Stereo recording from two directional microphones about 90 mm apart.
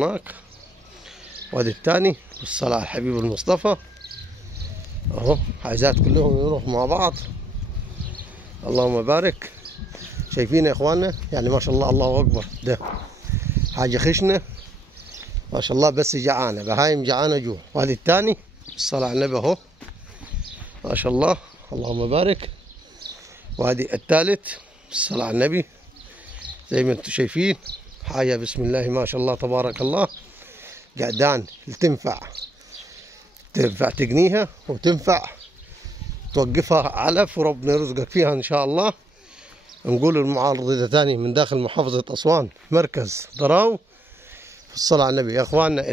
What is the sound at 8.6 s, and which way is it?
Speech, 20° right (ahead or behind).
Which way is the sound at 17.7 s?
25° right (ahead or behind).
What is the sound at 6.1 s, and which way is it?
Speech, 60° right (ahead or behind).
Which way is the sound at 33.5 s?
30° right (ahead or behind).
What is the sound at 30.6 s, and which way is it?
Speech, 30° right (ahead or behind).